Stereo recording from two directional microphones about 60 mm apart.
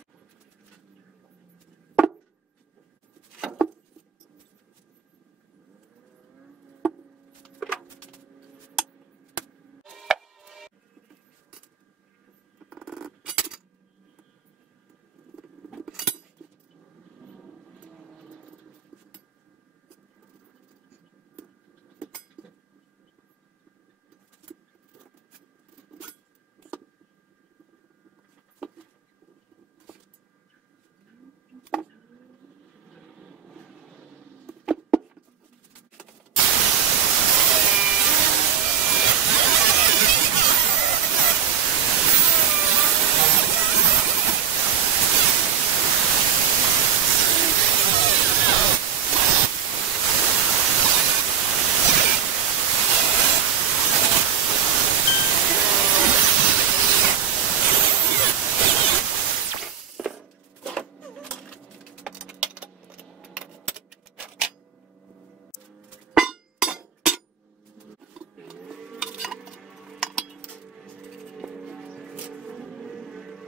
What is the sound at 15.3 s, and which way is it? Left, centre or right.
Rodents, centre.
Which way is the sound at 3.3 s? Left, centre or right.
Centre.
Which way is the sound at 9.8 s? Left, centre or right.
Centre.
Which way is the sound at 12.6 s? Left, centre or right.
Centre.